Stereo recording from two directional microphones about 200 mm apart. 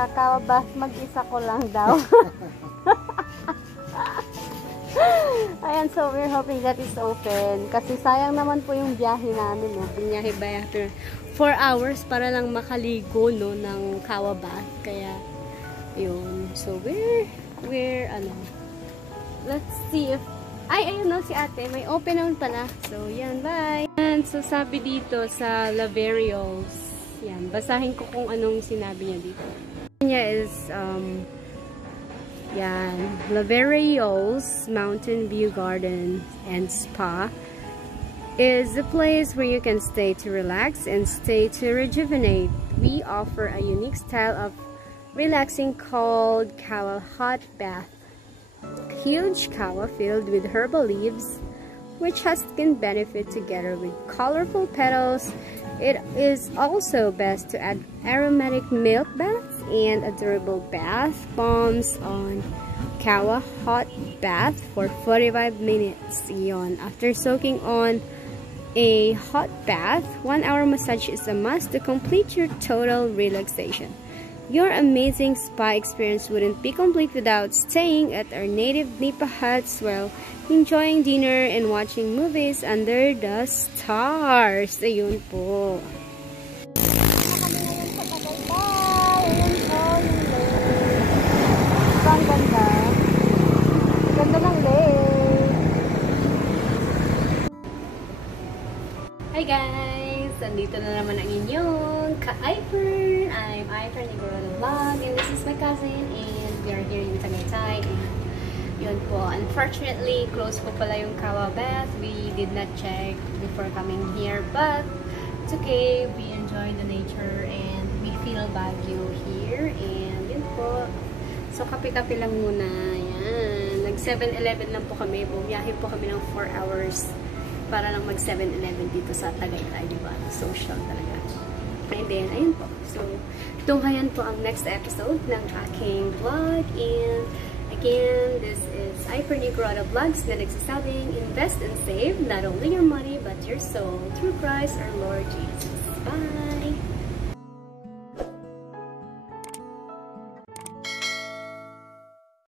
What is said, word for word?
Kakabas, mag-isa ko lang daw. Ayan, so we're hoping that it's open. Kasi sayang naman po yung biyahe namin, no? Binyahe by after four hours para lang makaligo, no, ng Kawabas. Kaya, yun. So we're, we're, ano, let's see if, ay, ayun, no, si ate. May open naman pala. So, yan, bye! And so, sabi dito sa Laverios, yan, basahin ko kung anong sinabi niya dito. Niya is, um, yan, Laverios Mountain View Garden and Spa is a place where you can stay to relax and stay to rejuvenate. We offer a unique style of relaxing called Kawa Hot Bath. Huge kawa filled with herbal leaves which has skin benefit together with colorful petals. It is also best to add aromatic milk baths and a durable bath bombs on Kawa Hot Bath for forty-five minutes. Yon. After soaking on a hot bath, one hour massage is a must to complete your total relaxation. Your amazing spa experience wouldn't be complete without staying at our native Nipa huts while enjoying dinner and watching movies under the stars. Ayun po. Ang ganda. Ganda ng lake. Hi guys! Andito na naman ang inyong ka-Ipern. I'm Ipern Negoro Vlog and this is my cousin and we are here in Tagaytay. And yun po, unfortunately, close po pala yung Kawa Bath. We did not check before coming here but it's okay. We enjoy the nature and we feel Baguio here. And yun po. So, kape-kape lang muna. Ayan. Nag seven eleven lang po kami. Bumiyahe po kami ng four hours para lang mag seven eleven dito sa Tagaytay, diba? Social talaga. And then, ayun po. So, tunghayan po ang next episode ng aking vlog. And, again, this is Ipern Negoro Vlogs na nagsasabing, invest and save not only your money but your soul through Christ our Lord Jesus. Bye!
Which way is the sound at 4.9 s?
10° left (ahead or behind).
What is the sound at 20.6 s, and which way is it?
A woman's voice, centre (ahead or behind).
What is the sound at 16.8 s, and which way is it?
Speech, 15° right (ahead or behind).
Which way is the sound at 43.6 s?
15° left (ahead or behind).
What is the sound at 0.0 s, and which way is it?
Speech, 10° left (ahead or behind).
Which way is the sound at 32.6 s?
15° left (ahead or behind).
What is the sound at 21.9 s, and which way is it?
A woman's voice, 5° left (ahead or behind).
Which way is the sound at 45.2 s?
15° left (ahead or behind).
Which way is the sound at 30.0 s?
10° left (ahead or behind).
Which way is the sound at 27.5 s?
10° right (ahead or behind).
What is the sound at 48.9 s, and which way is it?
A woman's voice, 15° left (ahead or behind).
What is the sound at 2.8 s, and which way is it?
Music, 10° left (ahead or behind).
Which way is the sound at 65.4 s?
10° left (ahead or behind).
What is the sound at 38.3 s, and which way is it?
A woman's voice, 15° left (ahead or behind).